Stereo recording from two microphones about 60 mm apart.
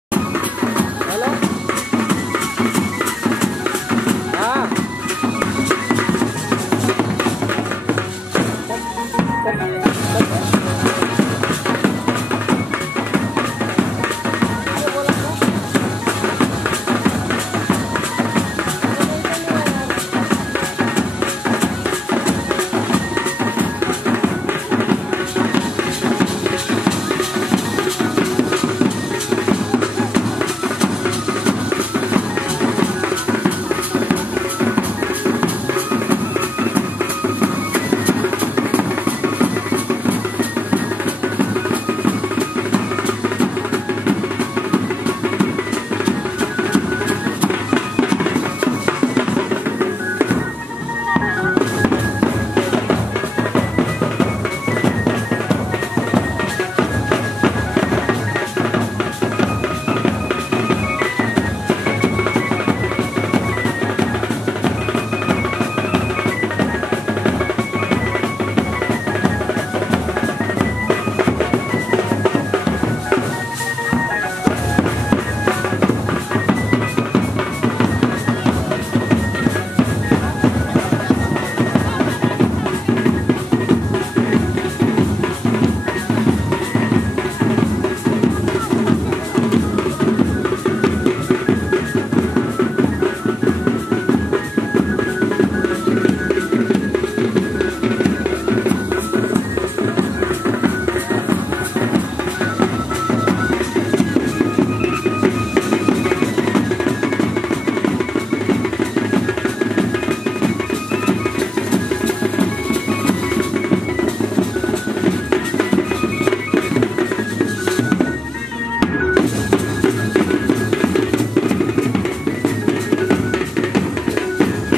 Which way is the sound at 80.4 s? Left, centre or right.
Centre.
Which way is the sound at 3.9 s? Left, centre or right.
Right.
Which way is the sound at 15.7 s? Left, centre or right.
Right.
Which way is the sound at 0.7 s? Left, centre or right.
Right.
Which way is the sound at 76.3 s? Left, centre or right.
Centre.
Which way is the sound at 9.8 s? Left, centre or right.
Right.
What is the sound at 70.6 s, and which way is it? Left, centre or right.
Music, centre.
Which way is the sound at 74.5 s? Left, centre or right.
Centre.